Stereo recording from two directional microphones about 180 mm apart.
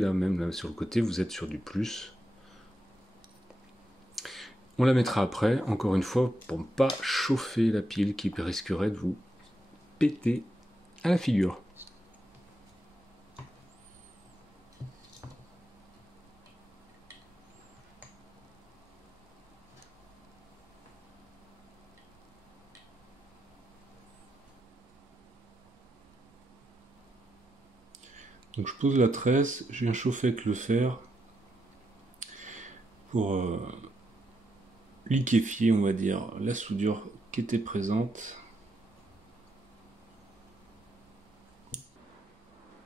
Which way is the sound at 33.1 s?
45° right (ahead or behind).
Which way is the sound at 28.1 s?
40° right (ahead or behind).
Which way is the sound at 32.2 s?
45° right (ahead or behind).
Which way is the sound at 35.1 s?
45° right (ahead or behind).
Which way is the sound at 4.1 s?
Centre (ahead or behind).